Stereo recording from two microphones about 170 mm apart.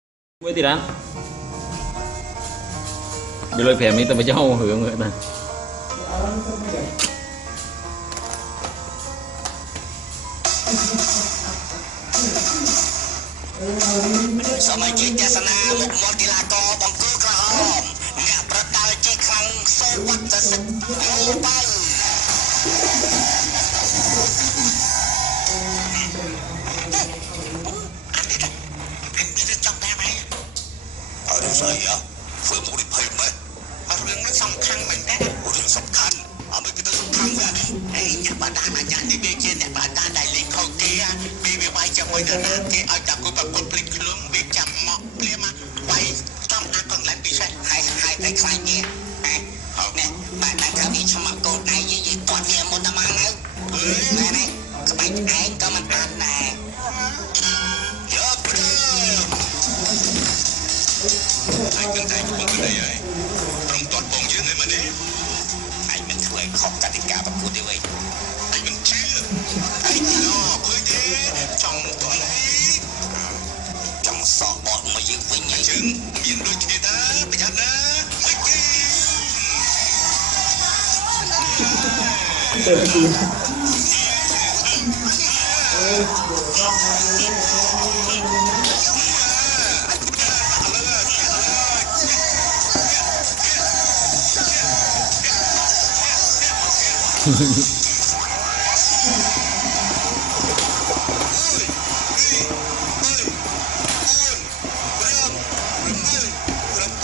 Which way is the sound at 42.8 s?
40° right (ahead or behind).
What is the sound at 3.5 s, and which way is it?
A man's voice, 5° left (ahead or behind).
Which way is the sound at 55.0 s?
45° right (ahead or behind).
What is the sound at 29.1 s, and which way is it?
Music, 35° right (ahead or behind).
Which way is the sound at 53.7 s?
45° right (ahead or behind).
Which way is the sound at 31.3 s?
35° right (ahead or behind).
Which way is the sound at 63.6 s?
40° right (ahead or behind).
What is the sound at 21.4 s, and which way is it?
Music, 35° right (ahead or behind).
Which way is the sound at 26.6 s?
35° right (ahead or behind).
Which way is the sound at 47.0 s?
40° right (ahead or behind).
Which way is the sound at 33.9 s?
35° right (ahead or behind).